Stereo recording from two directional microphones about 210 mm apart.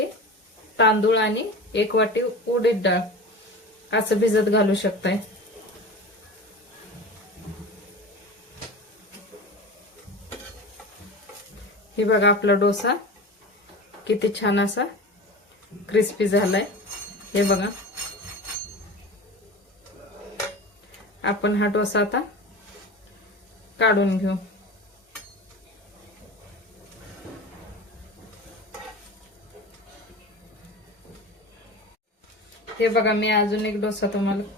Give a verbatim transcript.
तांदूळ आणि एक वाटी उडीद डाळ असं भिजत घालू शकताय. हे बघा आपला डोसा किती छान असा क्रिस्पी झालाय. हे बघा आपण हा डोसा आता काढून घेऊ. हे बघा मी अजून एक डोसा तुम्हाला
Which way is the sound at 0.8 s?
55° left (ahead or behind).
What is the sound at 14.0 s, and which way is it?
Speech, 55° left (ahead or behind).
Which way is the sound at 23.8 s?
60° left (ahead or behind).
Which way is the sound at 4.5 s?
55° left (ahead or behind).